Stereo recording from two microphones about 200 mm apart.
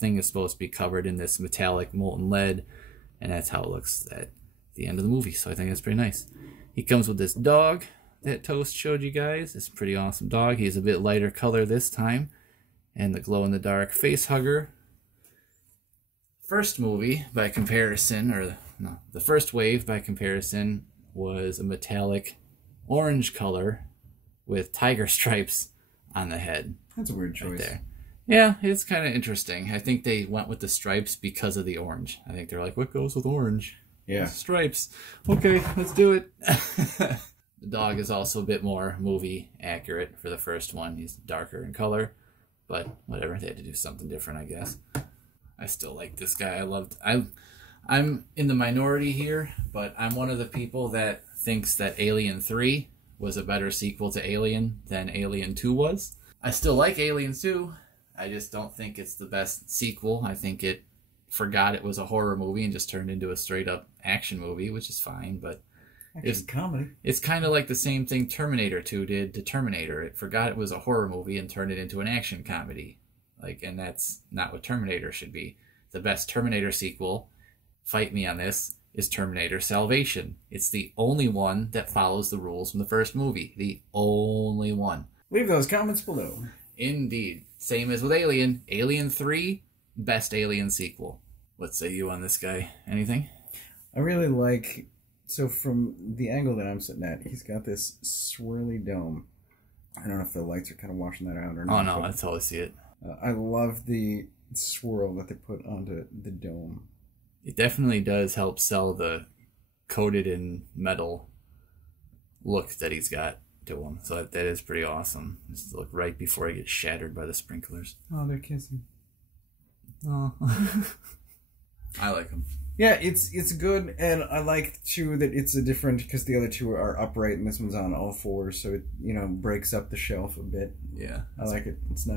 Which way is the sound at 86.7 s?
55° right (ahead or behind).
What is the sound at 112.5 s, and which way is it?
Speech, 45° right (ahead or behind).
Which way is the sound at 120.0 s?
45° right (ahead or behind).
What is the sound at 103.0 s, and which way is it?
Speech, 45° left (ahead or behind).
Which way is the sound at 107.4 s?
45° right (ahead or behind).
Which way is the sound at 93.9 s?
45° left (ahead or behind).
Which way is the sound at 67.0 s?
50° right (ahead or behind).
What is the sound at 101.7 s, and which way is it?
Speech, 45° right (ahead or behind).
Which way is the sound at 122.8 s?
45° left (ahead or behind).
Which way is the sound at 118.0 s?
45° left (ahead or behind).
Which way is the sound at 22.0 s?
45° right (ahead or behind).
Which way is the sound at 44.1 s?
45° right (ahead or behind).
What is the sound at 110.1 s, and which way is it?
Speech, 45° right (ahead or behind).